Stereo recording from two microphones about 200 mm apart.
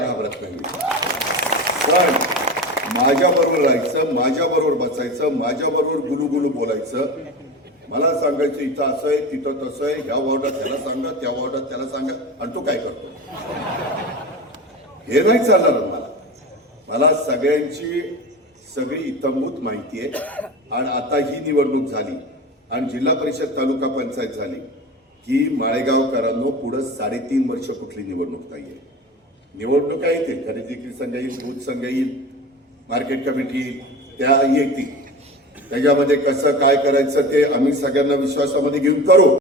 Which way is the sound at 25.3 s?
55° right (ahead or behind).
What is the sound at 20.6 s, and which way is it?
A man's voice, 55° right (ahead or behind).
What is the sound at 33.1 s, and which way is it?
A man's voice, 55° right (ahead or behind).